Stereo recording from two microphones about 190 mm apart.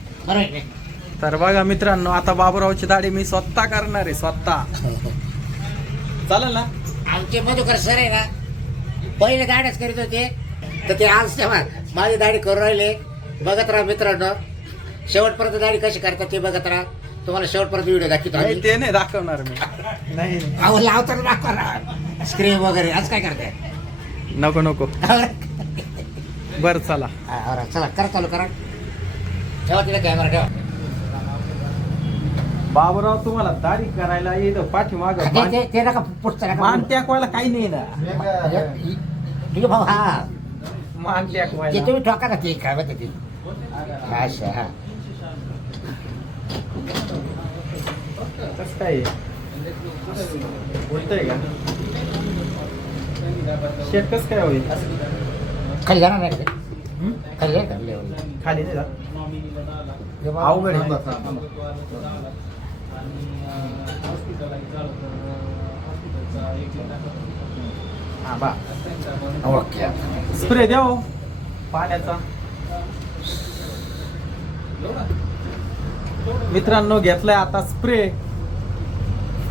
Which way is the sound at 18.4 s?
Centre (ahead or behind).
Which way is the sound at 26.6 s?
5° right (ahead or behind).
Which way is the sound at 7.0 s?
55° right (ahead or behind).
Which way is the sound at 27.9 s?
15° right (ahead or behind).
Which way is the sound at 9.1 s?
30° right (ahead or behind).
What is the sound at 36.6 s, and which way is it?
Speech, 5° left (ahead or behind).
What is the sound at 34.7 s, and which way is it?
Speech, 5° right (ahead or behind).